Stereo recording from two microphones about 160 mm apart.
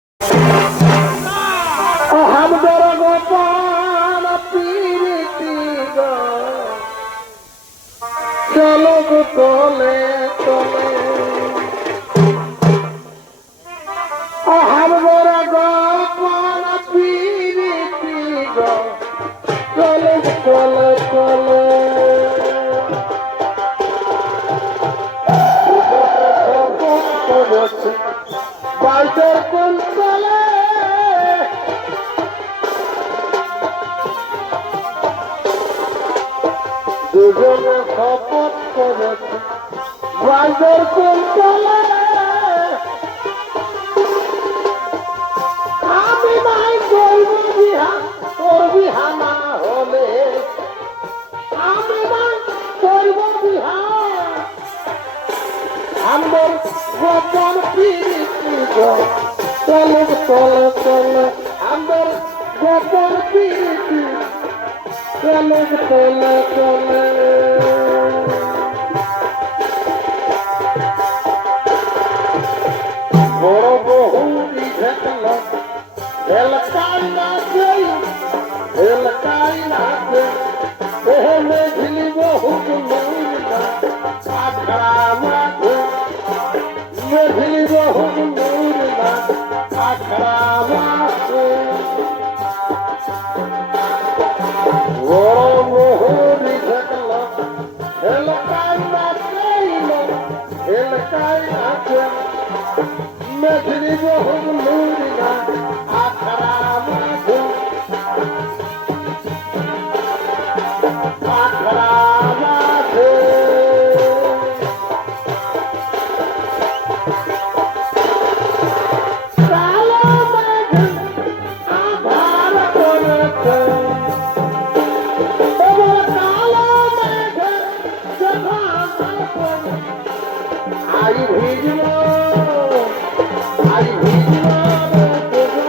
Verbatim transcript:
हमदर गोपाल पीरिति गो चलो गो तले तले हमदर गोपाल पीरिति गो चलो तले तले बाजार कोन चले দুজনে শপথ করেছে বাজার কোন চলে আমি নাই করব বিহা তোর বিহা না হলে আমি নাই করব বিহা আমার গোপন প্রীতি গো চলে চলে চলে আমার গোপন প্রীতি চলে চলে চলে বড় বহু দেখল এলাকায় নাচে এলাকায় নাচে এহলে ঝিলি বহু নৌকা আখড়া মাঝে মেঝিলি বহু নৌকা আখড়া মাঝে বড় মোহরি দেখল এলাকায় নাচে এলাকায় নাচে মেঝিলি বহু নৌকা আখড়া মাঝে আখড়া মাঝে কালো মাঝে আধার করেছে I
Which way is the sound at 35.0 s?
35° right (ahead or behind).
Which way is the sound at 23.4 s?
35° right (ahead or behind).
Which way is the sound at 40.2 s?
30° right (ahead or behind).